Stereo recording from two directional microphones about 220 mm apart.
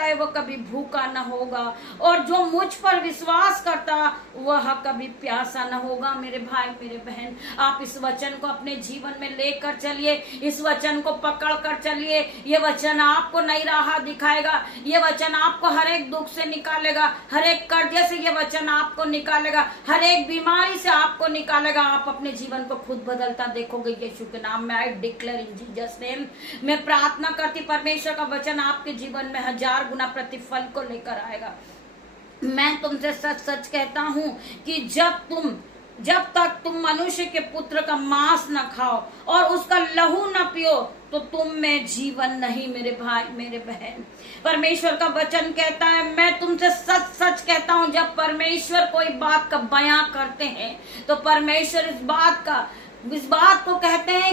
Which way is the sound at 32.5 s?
5° left (ahead or behind).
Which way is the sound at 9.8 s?
5° left (ahead or behind).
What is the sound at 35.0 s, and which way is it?
A woman's voice, 5° left (ahead or behind).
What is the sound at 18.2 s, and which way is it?
A woman's voice, 5° left (ahead or behind).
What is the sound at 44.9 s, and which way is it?
A woman's voice, centre (ahead or behind).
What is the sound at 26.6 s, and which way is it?
A woman's voice, 5° left (ahead or behind).